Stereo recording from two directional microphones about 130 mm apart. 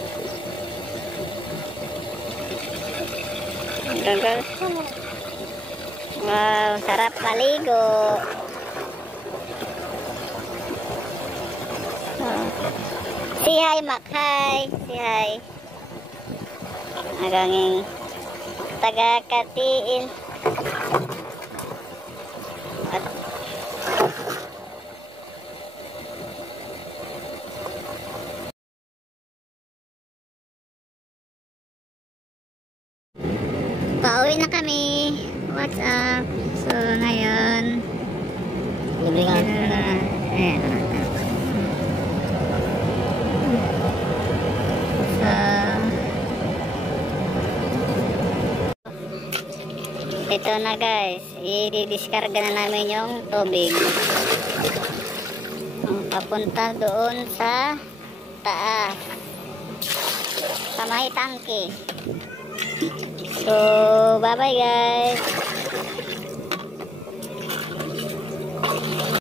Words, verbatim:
Gagal. Wow, sarap maligo. Oh. Say hi, Mac. Hi. Say hi. Aganging taga Katiin. At pauwi na kami. What's up? So ngayon libre ka na. Ayan. So ito na guys, i-discarga na namin yung tubig papunta doon sa taas sa may tangke. So bye bye guys.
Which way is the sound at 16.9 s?
Centre (ahead or behind).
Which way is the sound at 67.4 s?
50° right (ahead or behind).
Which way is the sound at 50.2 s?
5° right (ahead or behind).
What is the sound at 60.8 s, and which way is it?
A woman's voice, 10° right (ahead or behind).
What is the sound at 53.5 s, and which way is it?
Water, 10° right (ahead or behind).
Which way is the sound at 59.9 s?
25° right (ahead or behind).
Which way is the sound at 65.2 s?
20° right (ahead or behind).